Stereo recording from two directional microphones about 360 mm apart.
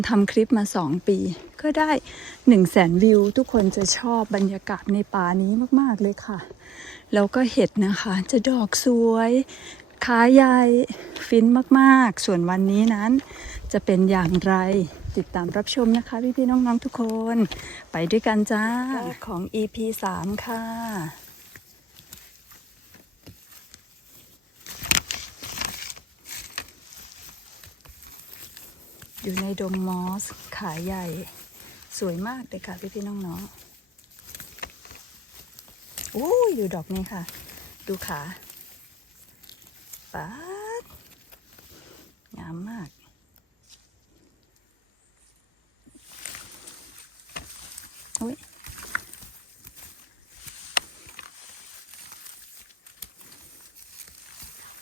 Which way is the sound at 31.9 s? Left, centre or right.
Centre.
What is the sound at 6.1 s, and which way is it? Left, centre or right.
Speech, right.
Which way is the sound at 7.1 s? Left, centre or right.
Centre.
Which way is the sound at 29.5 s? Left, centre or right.
Centre.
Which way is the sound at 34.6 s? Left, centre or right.
Left.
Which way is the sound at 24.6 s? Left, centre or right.
Left.